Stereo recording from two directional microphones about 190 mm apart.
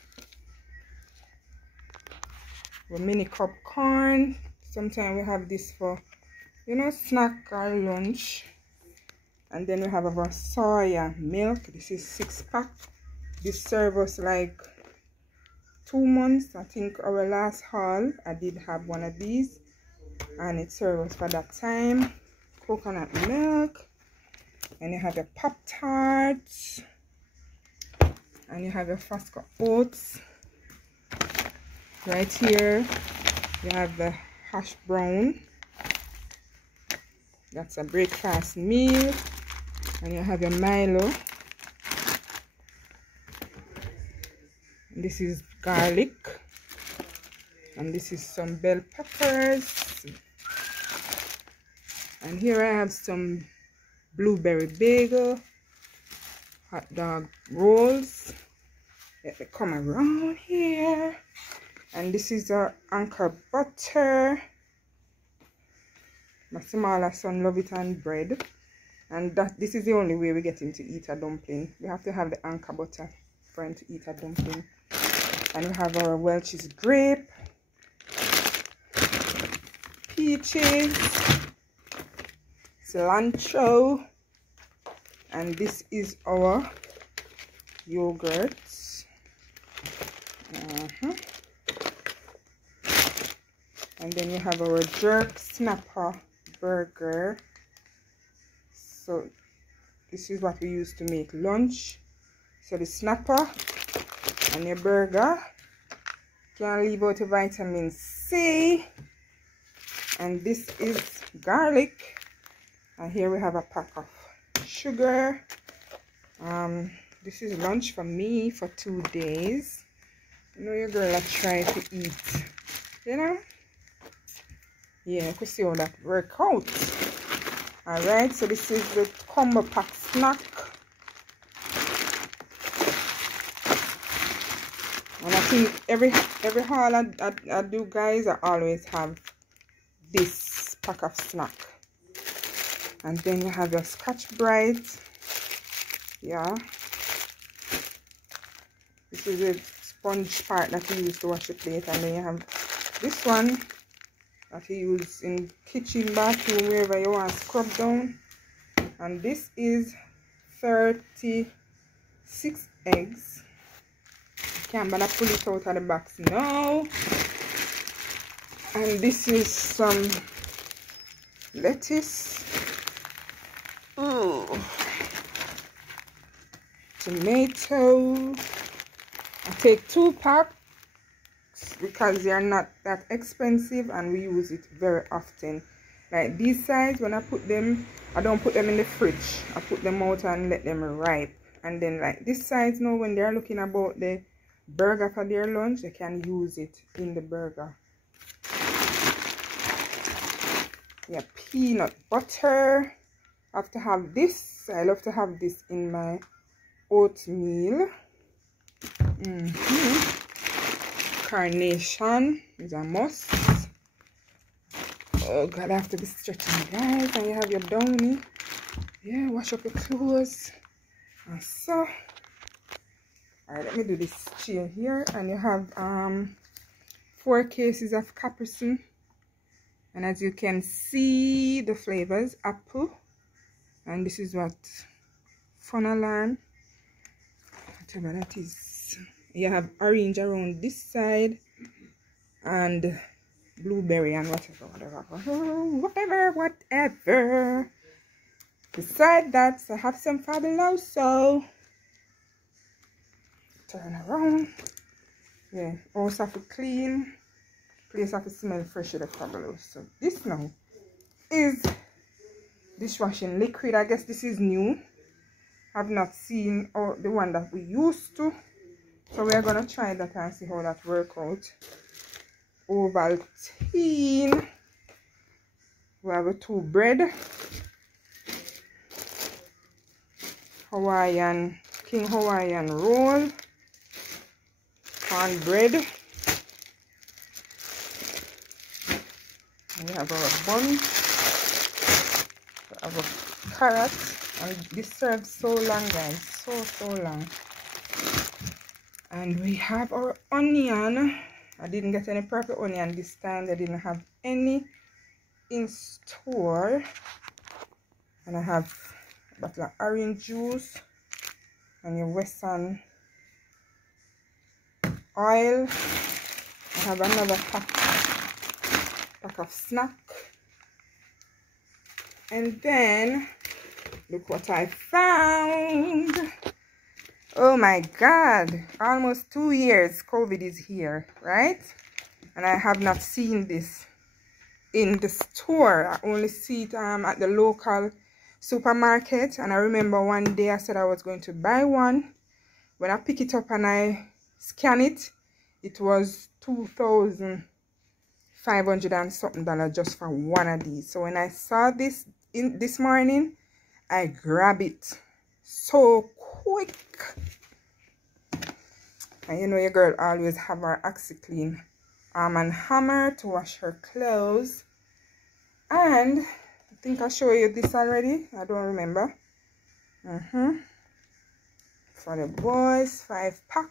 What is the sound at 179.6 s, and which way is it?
Speech, 20° right (ahead or behind).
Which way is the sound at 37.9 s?
5° right (ahead or behind).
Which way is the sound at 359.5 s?
20° left (ahead or behind).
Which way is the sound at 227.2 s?
Centre (ahead or behind).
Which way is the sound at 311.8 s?
Centre (ahead or behind).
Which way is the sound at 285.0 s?
Centre (ahead or behind).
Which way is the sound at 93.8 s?
10° left (ahead or behind).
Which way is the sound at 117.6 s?
Centre (ahead or behind).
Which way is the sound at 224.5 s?
15° right (ahead or behind).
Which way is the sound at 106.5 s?
5° left (ahead or behind).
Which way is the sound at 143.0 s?
5° right (ahead or behind).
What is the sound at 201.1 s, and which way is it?
A woman's voice, 5° left (ahead or behind).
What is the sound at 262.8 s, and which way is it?
A woman's voice, 10° left (ahead or behind).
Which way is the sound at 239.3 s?
40° right (ahead or behind).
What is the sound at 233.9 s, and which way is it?
Speech, 5° right (ahead or behind).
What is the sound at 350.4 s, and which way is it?
A woman's voice, centre (ahead or behind).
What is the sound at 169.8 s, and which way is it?
Speech, 5° left (ahead or behind).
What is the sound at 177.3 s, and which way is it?
Speech, centre (ahead or behind).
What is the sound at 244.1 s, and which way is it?
Speech, 10° right (ahead or behind).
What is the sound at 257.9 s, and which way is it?
A woman's voice, 5° left (ahead or behind).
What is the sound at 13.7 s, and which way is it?
Speech, centre (ahead or behind).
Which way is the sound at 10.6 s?
Centre (ahead or behind).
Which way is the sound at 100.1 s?
Centre (ahead or behind).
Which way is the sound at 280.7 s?
5° right (ahead or behind).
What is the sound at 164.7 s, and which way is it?
Speech, 10° right (ahead or behind).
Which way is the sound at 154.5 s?
Centre (ahead or behind).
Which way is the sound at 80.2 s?
5° left (ahead or behind).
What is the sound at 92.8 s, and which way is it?
Crushing, 20° right (ahead or behind).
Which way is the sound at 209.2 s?
10° right (ahead or behind).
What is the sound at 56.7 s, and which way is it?
Speech, 10° left (ahead or behind).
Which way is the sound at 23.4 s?
5° right (ahead or behind).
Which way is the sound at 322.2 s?
15° left (ahead or behind).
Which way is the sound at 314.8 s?
5° left (ahead or behind).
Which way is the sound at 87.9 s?
Centre (ahead or behind).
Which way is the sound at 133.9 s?
20° right (ahead or behind).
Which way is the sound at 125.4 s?
5° left (ahead or behind).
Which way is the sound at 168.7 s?
10° right (ahead or behind).